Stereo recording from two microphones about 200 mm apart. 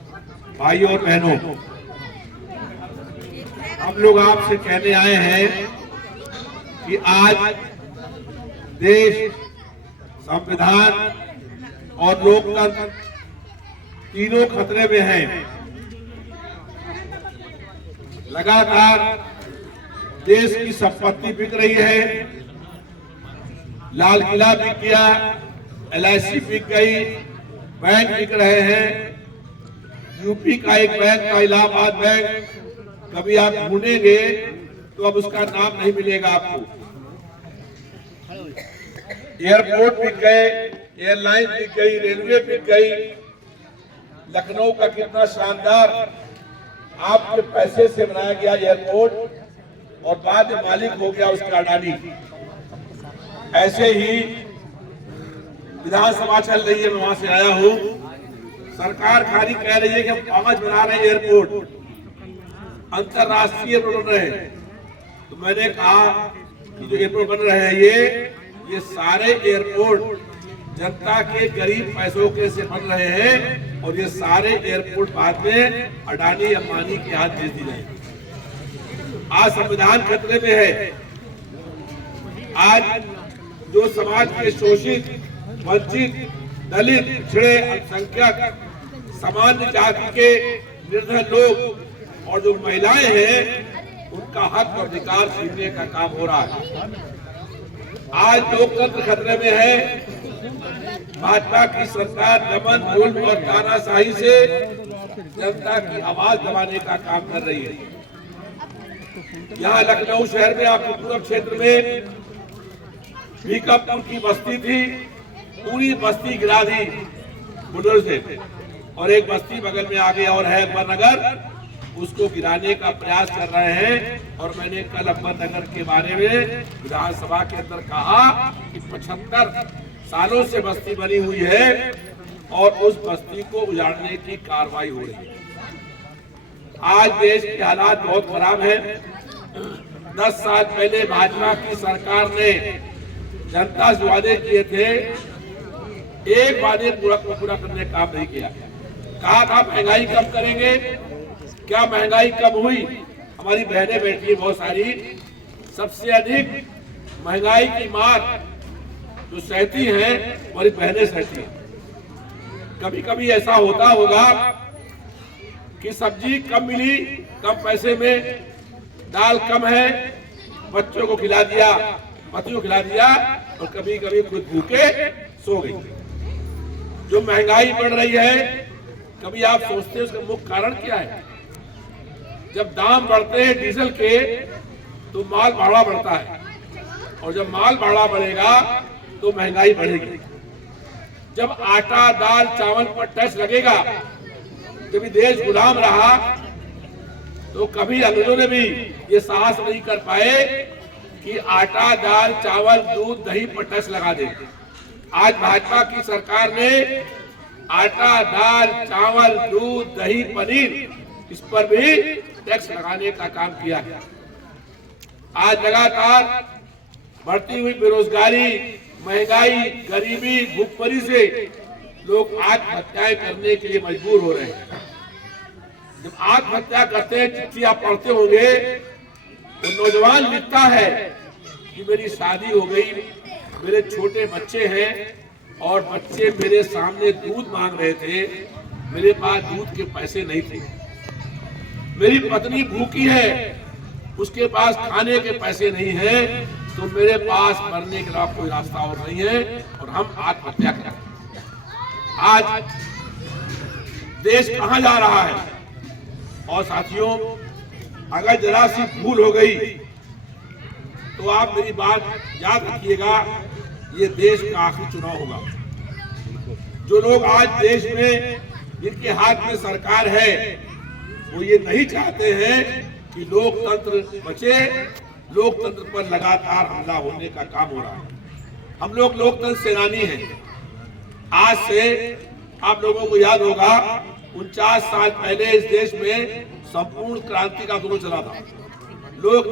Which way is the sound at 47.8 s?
15° left (ahead or behind).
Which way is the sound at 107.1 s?
55° left (ahead or behind).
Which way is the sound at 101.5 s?
60° left (ahead or behind).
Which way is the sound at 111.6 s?
50° left (ahead or behind).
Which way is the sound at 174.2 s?
60° left (ahead or behind).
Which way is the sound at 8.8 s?
45° left (ahead or behind).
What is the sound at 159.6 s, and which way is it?
A man's voice, 30° left (ahead or behind).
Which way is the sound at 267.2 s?
35° left (ahead or behind).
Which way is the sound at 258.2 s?
30° left (ahead or behind).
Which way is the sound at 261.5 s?
35° left (ahead or behind).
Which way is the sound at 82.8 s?
55° left (ahead or behind).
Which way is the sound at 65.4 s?
55° left (ahead or behind).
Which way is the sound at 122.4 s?
40° left (ahead or behind).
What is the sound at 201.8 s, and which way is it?
A man's voice, 35° left (ahead or behind).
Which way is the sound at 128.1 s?
40° left (ahead or behind).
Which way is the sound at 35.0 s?
40° left (ahead or behind).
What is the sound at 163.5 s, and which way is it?
A man's voice, 40° left (ahead or behind).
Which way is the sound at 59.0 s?
50° left (ahead or behind).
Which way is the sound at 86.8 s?
60° left (ahead or behind).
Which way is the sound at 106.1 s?
45° left (ahead or behind).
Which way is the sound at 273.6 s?
35° left (ahead or behind).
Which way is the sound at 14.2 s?
45° left (ahead or behind).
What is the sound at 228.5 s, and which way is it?
A man's voice, 55° left (ahead or behind).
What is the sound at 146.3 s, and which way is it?
A man's voice, 35° left (ahead or behind).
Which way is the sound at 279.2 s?
30° left (ahead or behind).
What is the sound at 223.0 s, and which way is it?
A man's voice, 40° left (ahead or behind).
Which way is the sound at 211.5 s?
35° left (ahead or behind).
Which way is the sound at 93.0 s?
55° left (ahead or behind).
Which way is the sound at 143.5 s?
35° left (ahead or behind).